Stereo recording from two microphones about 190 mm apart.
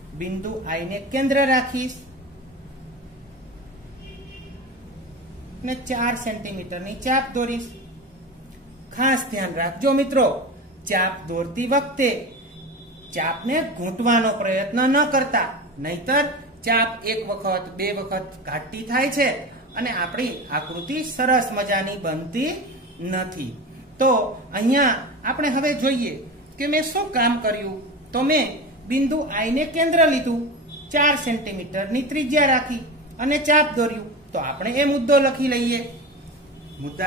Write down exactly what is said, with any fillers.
બિંદુ આઈ ને કેન્દ્ર રાખીશ ને ચાર સેન્ટીમીટર ની ચાપ દોરીશ. ખાસ ધ્યાન રાખજો મિત્રો, ચાપ દોરતી વખતે ચાપને ઘૂંટવાનો પ્રયત્ન ન કરતા, નહીતર ચાપ એક વખત બે વખત ઘાટી થાય છે અને આપણી આકૃતિ સરસ મજાની બનતી નથી. તો અહીંયા આપણે હવે જોઈએ કે મેં શું કામ કર્યું. તો મેં બિંદુ આઈ ને કેન્દ્ર લીધું, ચાર સેન્ટીમીટર ની ત્રિજ્યા રાખી અને ચાપ દોર્યું. તો આપણે એ મુદ્દો લખી લઈએ. મુદ્દા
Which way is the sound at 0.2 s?
45° right (ahead or behind).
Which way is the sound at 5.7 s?
40° right (ahead or behind).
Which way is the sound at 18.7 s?
50° right (ahead or behind).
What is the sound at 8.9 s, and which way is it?
A man's voice, 45° right (ahead or behind).